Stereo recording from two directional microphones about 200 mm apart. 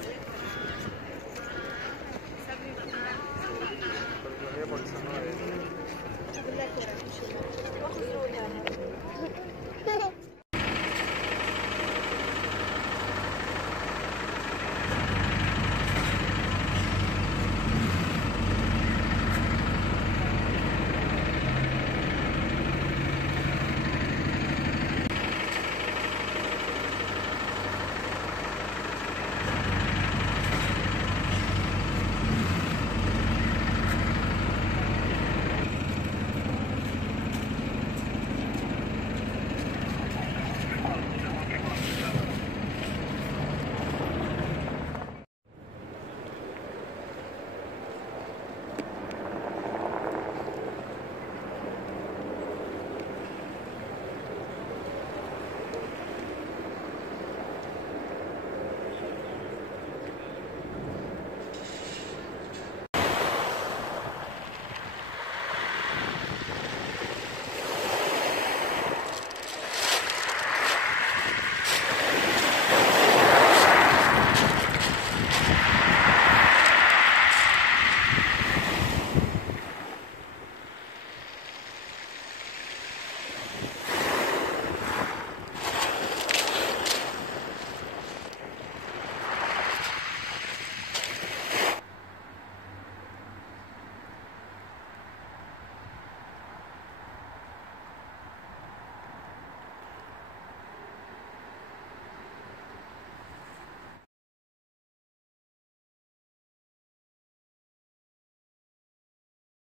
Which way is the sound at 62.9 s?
30° right (ahead or behind).